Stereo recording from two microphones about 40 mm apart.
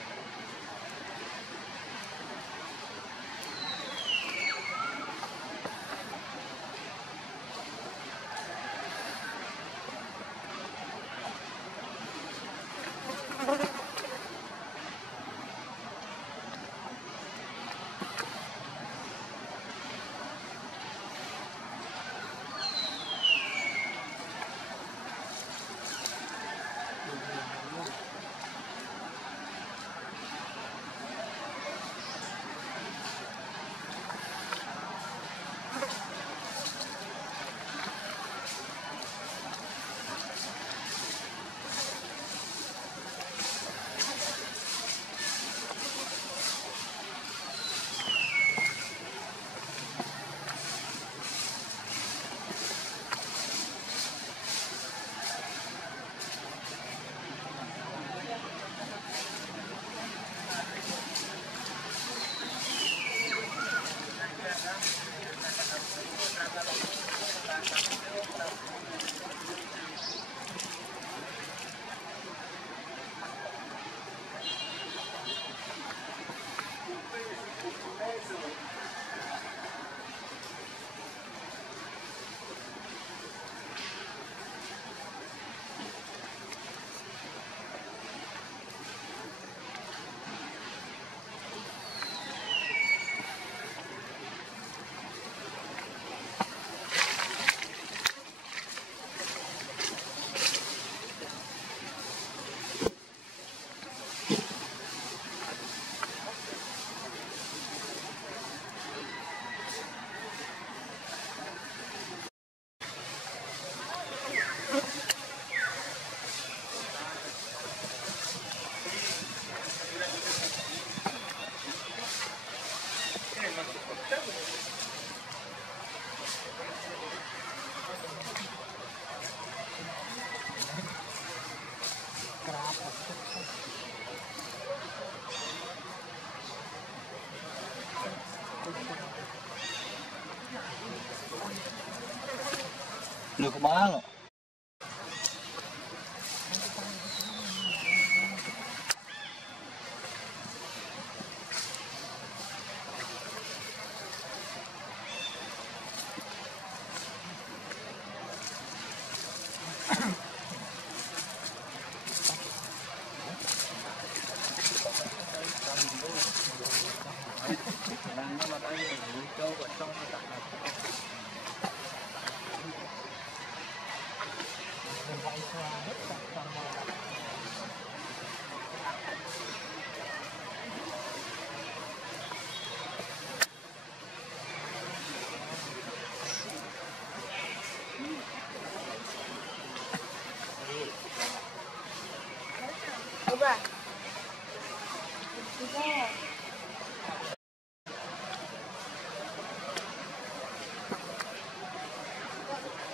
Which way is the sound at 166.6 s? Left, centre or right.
Left.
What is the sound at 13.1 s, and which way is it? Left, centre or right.
Insect, centre.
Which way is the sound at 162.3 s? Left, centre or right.
Left.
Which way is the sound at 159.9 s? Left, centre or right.
Left.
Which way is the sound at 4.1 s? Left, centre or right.
Centre.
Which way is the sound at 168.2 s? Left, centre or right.
Left.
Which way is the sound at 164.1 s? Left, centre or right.
Left.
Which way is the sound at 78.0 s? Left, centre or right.
Centre.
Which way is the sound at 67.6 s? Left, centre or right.
Centre.